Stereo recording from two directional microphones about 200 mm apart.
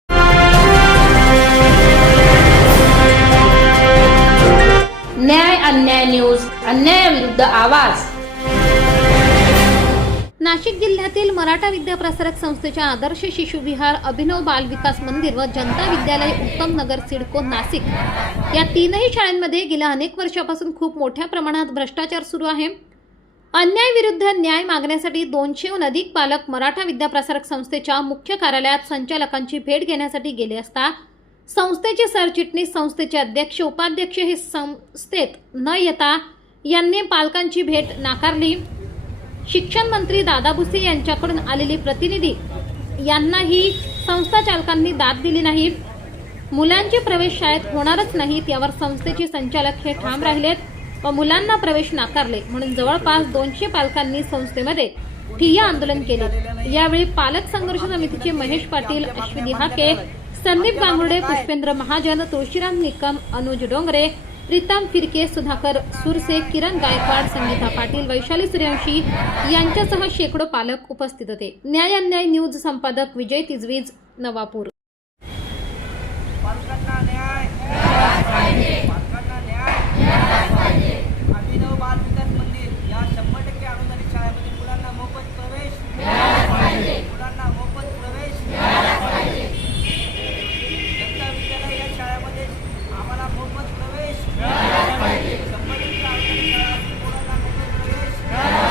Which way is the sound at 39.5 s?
5° left (ahead or behind).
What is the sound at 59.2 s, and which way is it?
A woman's voice, 10° left (ahead or behind).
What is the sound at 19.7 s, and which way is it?
A woman's voice, centre (ahead or behind).